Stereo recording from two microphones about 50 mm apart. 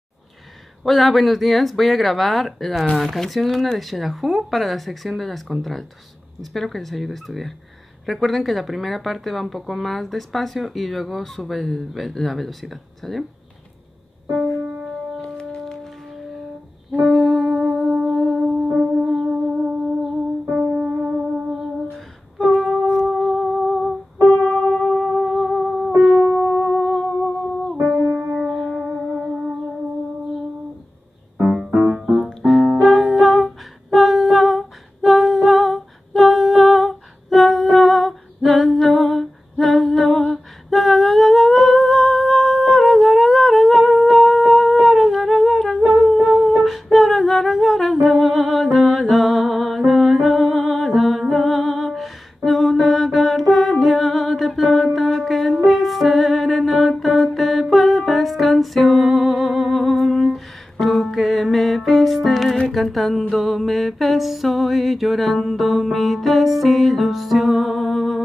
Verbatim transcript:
Hola, buenos días. Voy a grabar la canción Luna de Shelahu para la sección de las contraltos. Espero que les ayude a estudiar. Recuerden que la primera parte va un poco más despacio y luego sube el, la velocidad, ¿sale? Luna gardenia de plata que en mi serenata te vuelves canción. Tú que me viste cantando, me beso y llorando mi desilusión.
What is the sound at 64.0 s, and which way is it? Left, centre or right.
Music, centre.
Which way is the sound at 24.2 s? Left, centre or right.
Left.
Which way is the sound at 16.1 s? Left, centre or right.
Centre.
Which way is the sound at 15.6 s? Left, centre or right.
Centre.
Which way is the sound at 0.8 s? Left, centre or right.
Centre.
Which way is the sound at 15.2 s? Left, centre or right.
Centre.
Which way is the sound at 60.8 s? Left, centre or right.
Centre.